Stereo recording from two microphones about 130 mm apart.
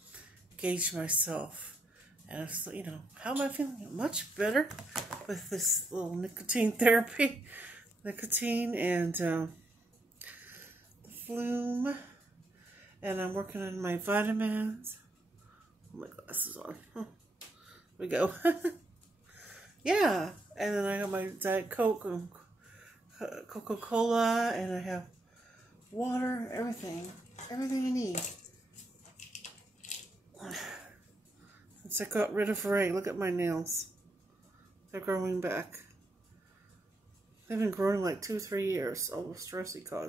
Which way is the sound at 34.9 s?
20° right (ahead or behind).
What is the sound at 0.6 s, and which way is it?
A woman's voice, 10° right (ahead or behind).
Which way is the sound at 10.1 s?
15° right (ahead or behind).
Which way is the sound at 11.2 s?
15° right (ahead or behind).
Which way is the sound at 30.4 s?
Centre (ahead or behind).